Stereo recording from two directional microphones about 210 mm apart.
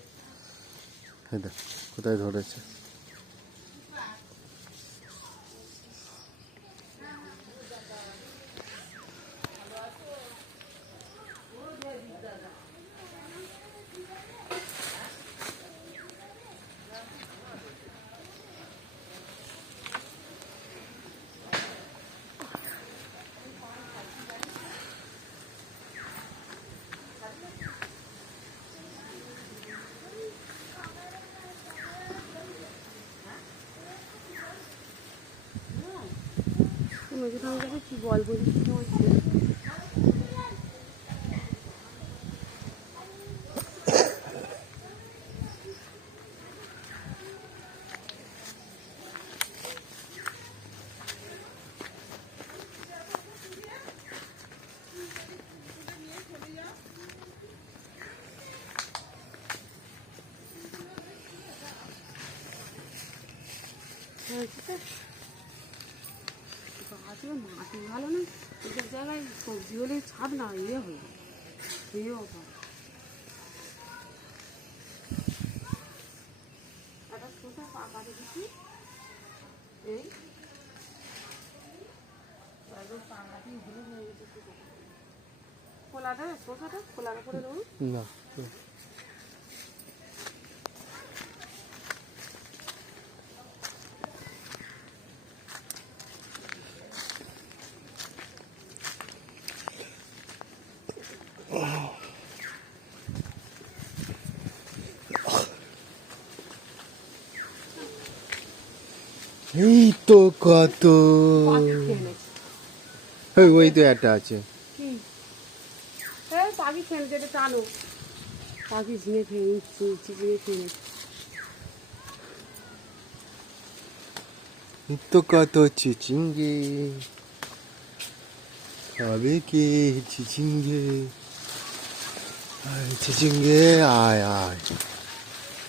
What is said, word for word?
এই দেখ কোথায় ধরেছে। কি বলবো মাটি ভালো না, এসব জায়গায় সবজি হলে ছাদ না ইয়ে হয়ে ইয়ে হয়। একটা শোষা পাকা দিচ্ছি, এই পাকাটি হলুদ হয়ে গেছে। খোলাটা শোষাটা খোলাটা করে দেবো না, এই তো কত ওই তো একটা আছে পাখি খেয়ে যেটা টানো পাখি ঝিঙে খেয়ে নিচ্ছি ঝিঙে খেয়ে তো কত চিচিঙ্গে খাবে কে চিচিঙ্গে চিচিঙ্গে আয় আয়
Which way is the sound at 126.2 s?
15° right (ahead or behind).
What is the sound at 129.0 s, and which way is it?
Speech, 40° right (ahead or behind).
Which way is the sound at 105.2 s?
50° right (ahead or behind).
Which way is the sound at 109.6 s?
40° right (ahead or behind).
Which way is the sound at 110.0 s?
25° right (ahead or behind).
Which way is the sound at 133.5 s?
25° right (ahead or behind).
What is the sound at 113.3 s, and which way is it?
Speech, 45° right (ahead or behind).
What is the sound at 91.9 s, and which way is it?
Walk, centre (ahead or behind).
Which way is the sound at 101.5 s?
35° right (ahead or behind).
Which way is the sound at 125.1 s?
30° right (ahead or behind).